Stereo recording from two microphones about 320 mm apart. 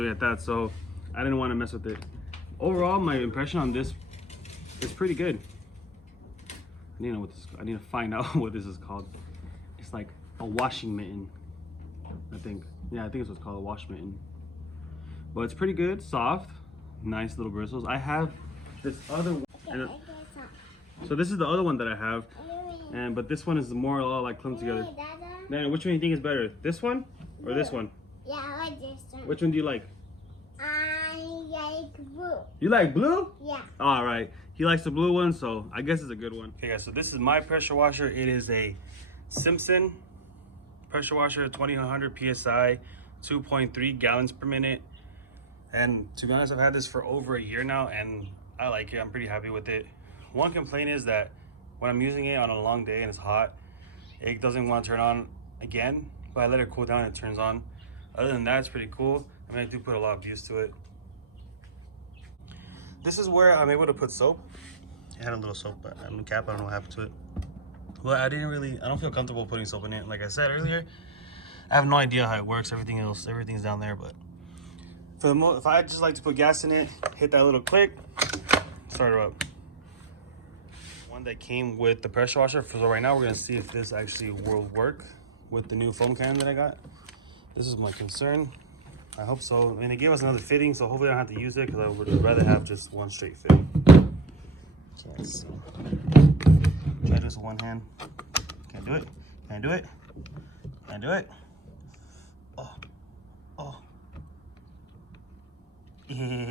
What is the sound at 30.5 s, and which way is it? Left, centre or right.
Child singing, centre.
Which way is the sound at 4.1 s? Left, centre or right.
Left.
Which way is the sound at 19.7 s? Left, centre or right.
Centre.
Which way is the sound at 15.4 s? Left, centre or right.
Centre.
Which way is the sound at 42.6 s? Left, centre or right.
Centre.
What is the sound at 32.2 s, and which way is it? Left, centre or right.
Speech, centre.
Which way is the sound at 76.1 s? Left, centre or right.
Centre.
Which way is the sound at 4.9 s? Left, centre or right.
Centre.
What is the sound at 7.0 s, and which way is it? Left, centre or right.
Speech, centre.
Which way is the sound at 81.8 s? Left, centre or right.
Centre.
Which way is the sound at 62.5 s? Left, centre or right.
Centre.